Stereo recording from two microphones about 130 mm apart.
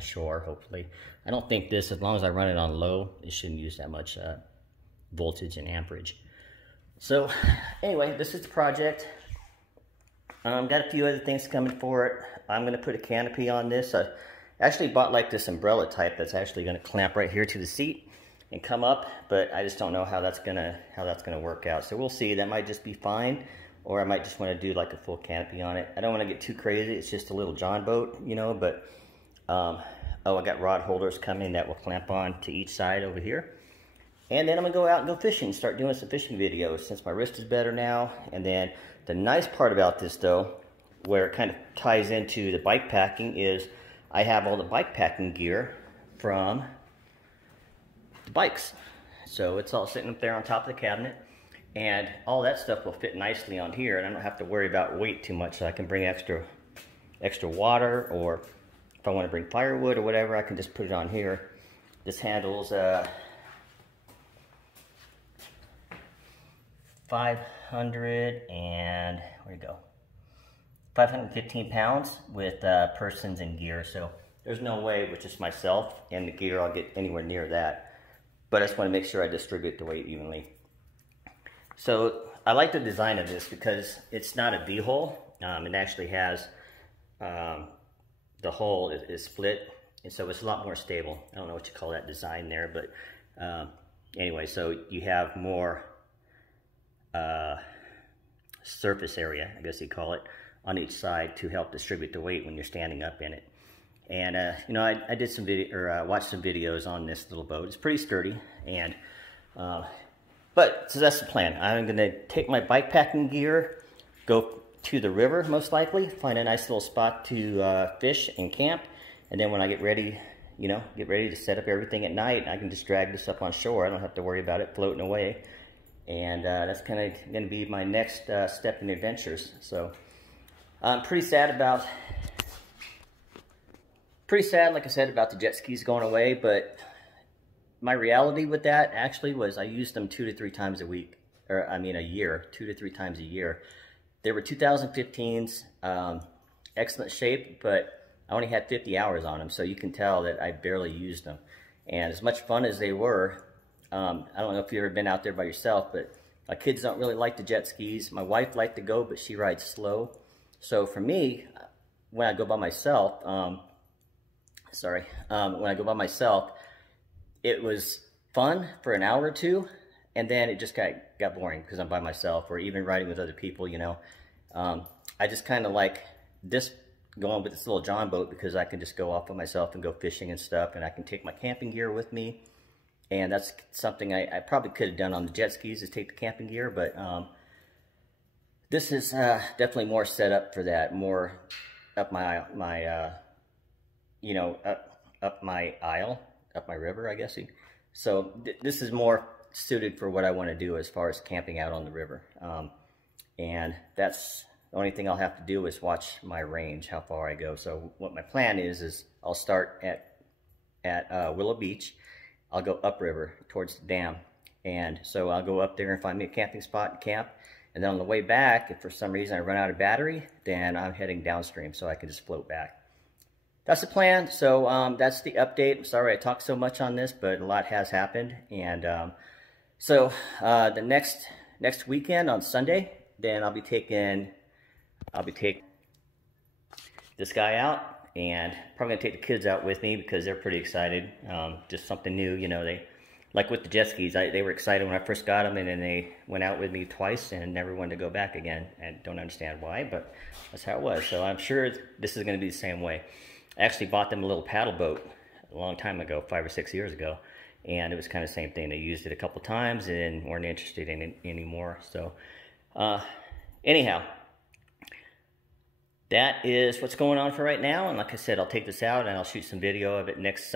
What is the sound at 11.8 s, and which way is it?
Speech, 10° right (ahead or behind).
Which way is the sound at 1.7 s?
55° right (ahead or behind).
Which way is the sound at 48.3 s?
30° right (ahead or behind).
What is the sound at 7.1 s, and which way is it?
Speech, 35° right (ahead or behind).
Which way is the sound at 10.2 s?
20° right (ahead or behind).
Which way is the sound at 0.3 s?
25° right (ahead or behind).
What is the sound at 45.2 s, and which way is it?
Speech, 20° right (ahead or behind).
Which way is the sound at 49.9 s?
5° right (ahead or behind).